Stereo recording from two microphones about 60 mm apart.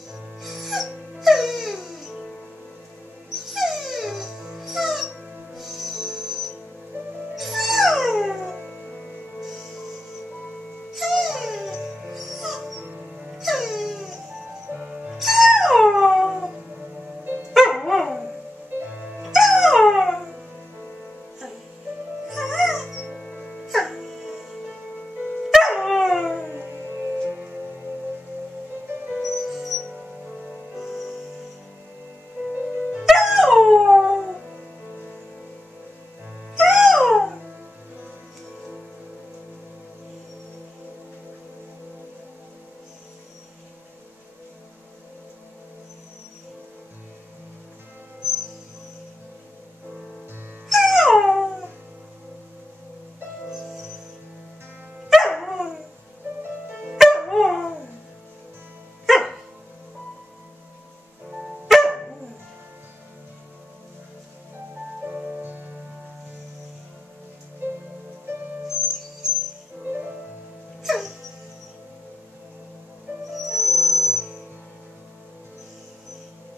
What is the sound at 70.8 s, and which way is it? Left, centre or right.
Music, centre.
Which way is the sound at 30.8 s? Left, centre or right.
Centre.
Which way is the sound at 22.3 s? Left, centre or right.
Centre.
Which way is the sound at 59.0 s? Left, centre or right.
Centre.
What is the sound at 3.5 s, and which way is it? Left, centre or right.
Music, centre.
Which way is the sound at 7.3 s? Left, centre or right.
Centre.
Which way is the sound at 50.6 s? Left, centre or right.
Centre.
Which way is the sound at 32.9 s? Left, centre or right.
Centre.